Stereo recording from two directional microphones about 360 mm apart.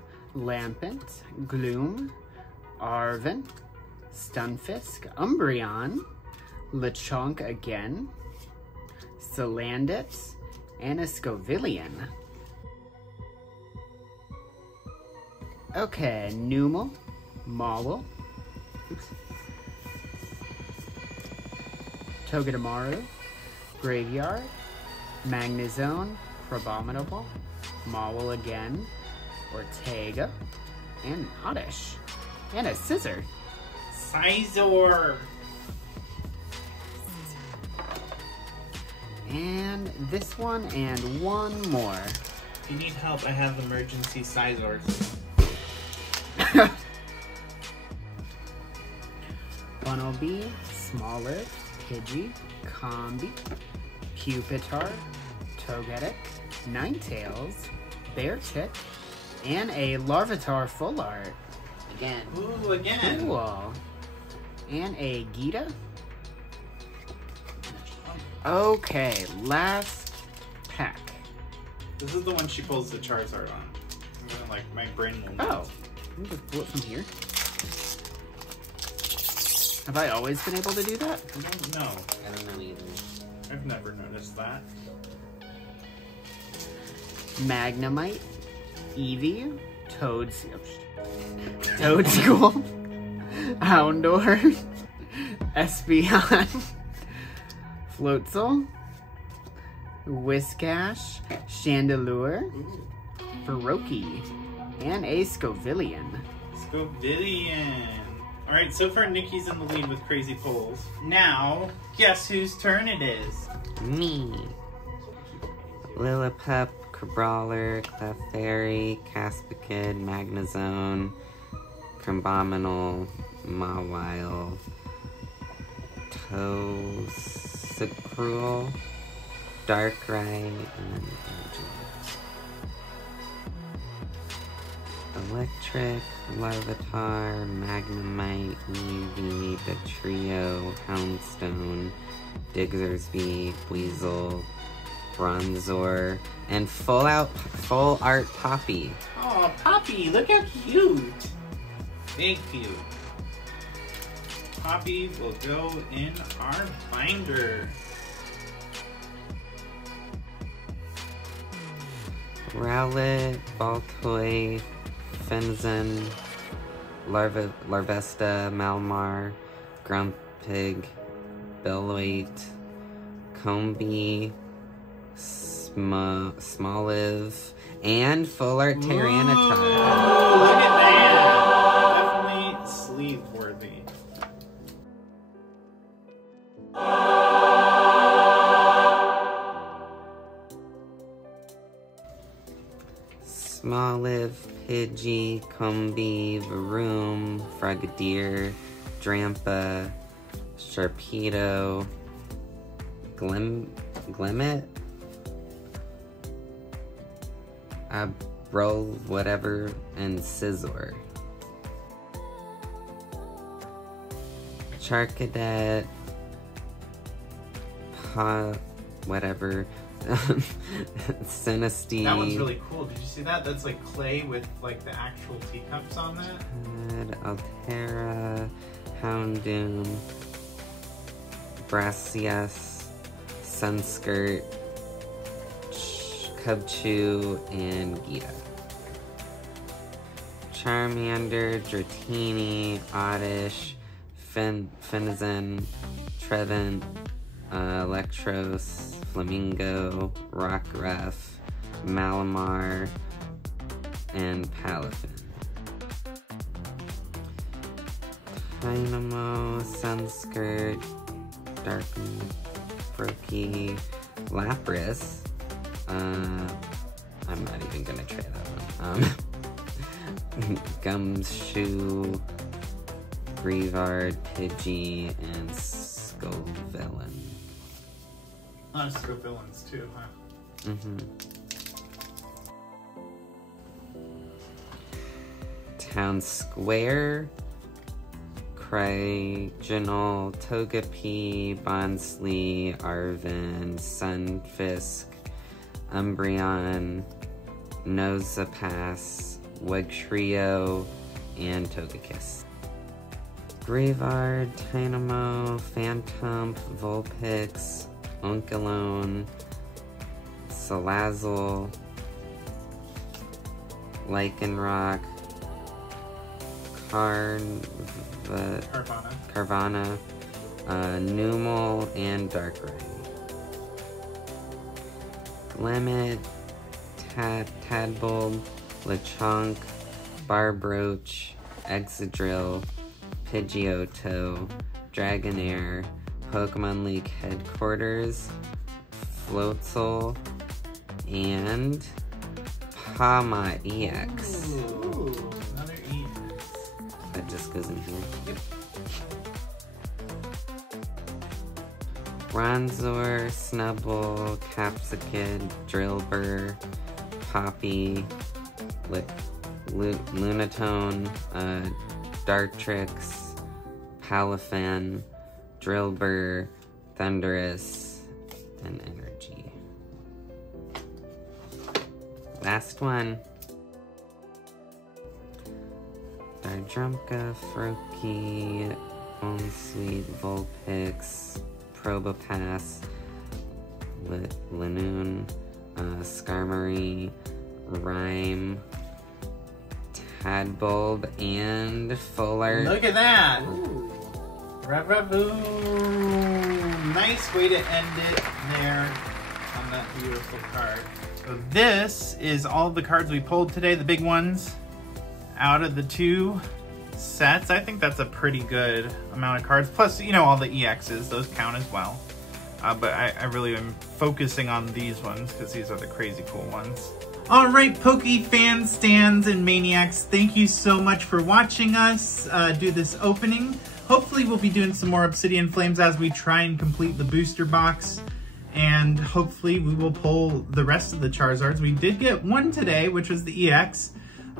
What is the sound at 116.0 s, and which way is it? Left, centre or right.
Speech, centre.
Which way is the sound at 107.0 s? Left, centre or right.
Centre.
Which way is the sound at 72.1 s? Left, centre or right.
Centre.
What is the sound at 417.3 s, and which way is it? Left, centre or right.
Speech, centre.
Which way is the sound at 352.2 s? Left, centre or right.
Centre.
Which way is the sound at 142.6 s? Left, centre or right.
Centre.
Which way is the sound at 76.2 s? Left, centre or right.
Centre.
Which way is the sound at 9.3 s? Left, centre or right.
Centre.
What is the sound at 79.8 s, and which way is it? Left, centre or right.
Speech, centre.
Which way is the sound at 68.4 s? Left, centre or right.
Centre.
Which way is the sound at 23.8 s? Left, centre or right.
Centre.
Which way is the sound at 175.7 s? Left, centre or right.
Centre.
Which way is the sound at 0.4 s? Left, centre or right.
Centre.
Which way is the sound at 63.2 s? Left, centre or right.
Centre.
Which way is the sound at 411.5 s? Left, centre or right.
Centre.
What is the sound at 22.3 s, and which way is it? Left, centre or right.
Speech, centre.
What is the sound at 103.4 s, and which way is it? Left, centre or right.
Speech, centre.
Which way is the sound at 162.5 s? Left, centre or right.
Centre.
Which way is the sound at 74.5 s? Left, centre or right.
Centre.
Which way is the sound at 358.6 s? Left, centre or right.
Centre.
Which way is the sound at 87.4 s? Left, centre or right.
Centre.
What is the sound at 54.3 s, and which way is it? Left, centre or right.
Speech, centre.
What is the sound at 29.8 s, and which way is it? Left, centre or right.
Speech, centre.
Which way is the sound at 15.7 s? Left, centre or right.
Centre.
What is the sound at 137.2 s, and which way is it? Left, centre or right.
Music, centre.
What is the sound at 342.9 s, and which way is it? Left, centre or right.
Speech, centre.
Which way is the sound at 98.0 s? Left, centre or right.
Centre.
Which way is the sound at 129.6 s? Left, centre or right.
Centre.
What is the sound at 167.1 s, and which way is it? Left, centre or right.
Speech, centre.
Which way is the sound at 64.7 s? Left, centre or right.
Centre.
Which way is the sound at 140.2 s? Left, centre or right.
Centre.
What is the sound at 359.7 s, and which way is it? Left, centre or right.
Speech, centre.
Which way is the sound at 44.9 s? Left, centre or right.
Centre.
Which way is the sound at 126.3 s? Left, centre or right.
Centre.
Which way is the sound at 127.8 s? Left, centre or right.
Centre.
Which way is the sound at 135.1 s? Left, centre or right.
Centre.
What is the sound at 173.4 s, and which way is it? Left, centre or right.
Speech, centre.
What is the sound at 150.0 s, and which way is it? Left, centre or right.
A woman's voice, centre.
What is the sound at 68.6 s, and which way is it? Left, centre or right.
Speech, centre.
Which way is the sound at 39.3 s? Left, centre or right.
Centre.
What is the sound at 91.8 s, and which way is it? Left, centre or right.
A woman's voice, centre.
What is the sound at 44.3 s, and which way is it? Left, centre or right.
Speech, left.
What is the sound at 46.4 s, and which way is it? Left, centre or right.
Music, centre.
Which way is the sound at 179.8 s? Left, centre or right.
Centre.